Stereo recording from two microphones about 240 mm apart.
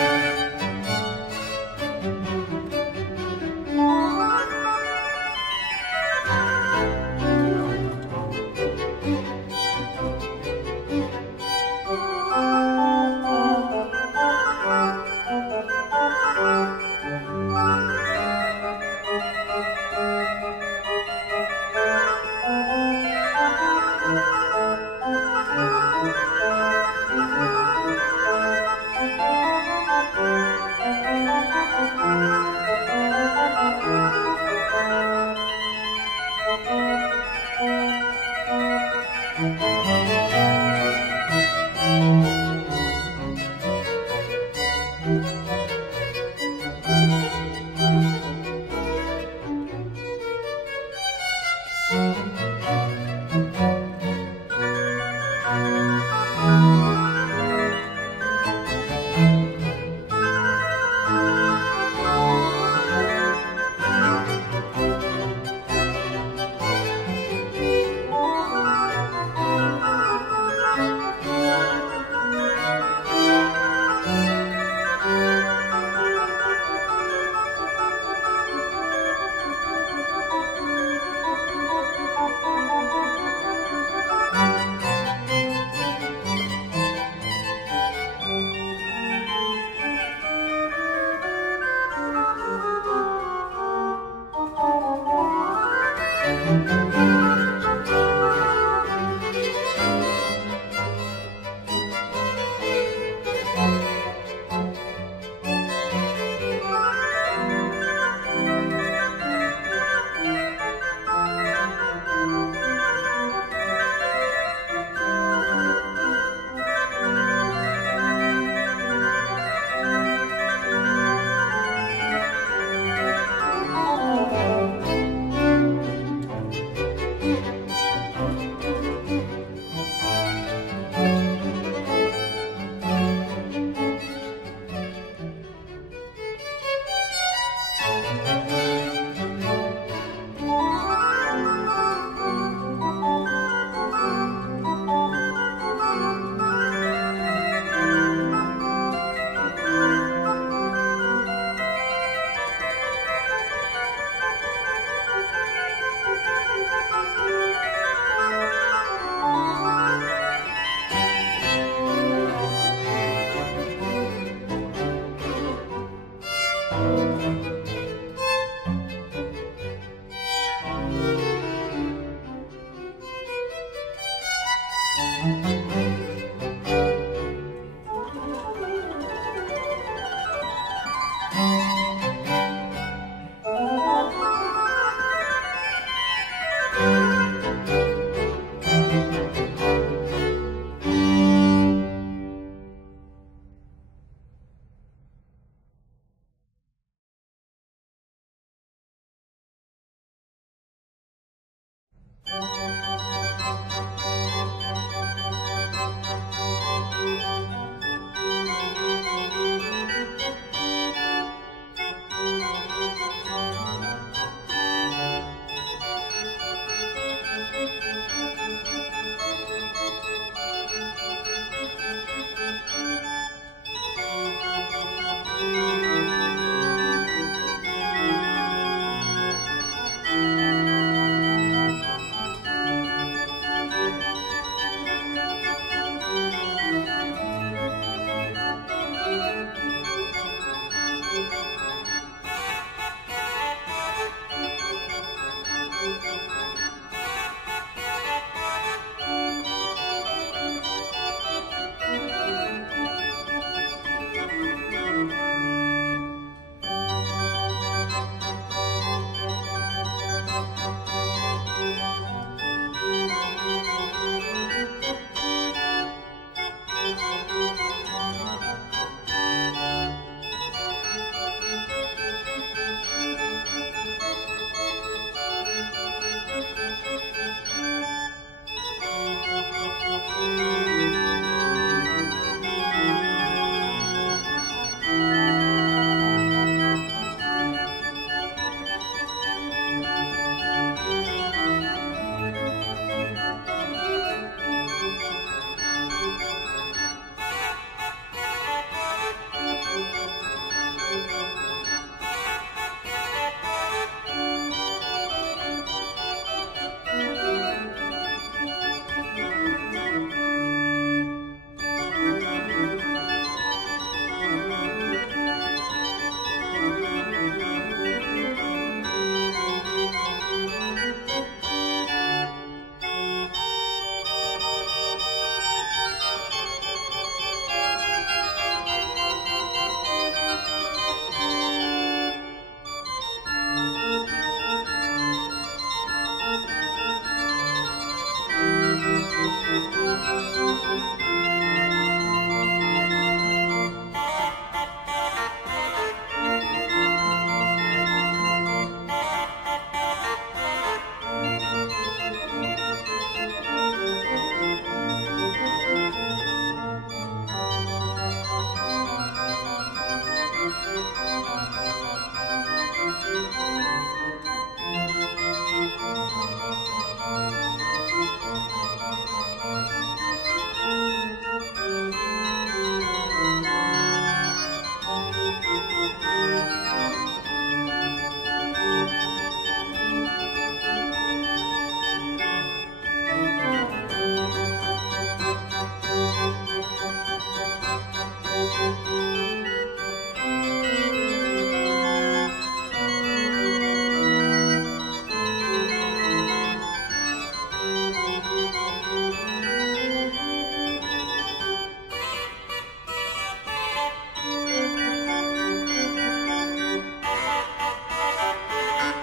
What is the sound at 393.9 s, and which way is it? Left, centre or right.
Organ, right.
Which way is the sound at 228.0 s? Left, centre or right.
Right.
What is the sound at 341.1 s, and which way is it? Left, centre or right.
Organ, right.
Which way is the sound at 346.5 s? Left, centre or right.
Right.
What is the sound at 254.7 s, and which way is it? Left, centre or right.
Organ, right.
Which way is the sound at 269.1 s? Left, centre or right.
Right.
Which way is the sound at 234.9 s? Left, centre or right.
Right.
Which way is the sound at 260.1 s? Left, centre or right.
Right.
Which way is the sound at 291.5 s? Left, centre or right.
Right.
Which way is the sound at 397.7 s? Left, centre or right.
Right.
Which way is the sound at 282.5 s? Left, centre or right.
Right.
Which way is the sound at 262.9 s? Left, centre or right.
Right.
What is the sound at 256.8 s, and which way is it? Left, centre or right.
Organ, right.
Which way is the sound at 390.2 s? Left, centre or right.
Right.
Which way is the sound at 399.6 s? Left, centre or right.
Right.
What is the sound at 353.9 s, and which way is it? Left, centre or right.
Organ, right.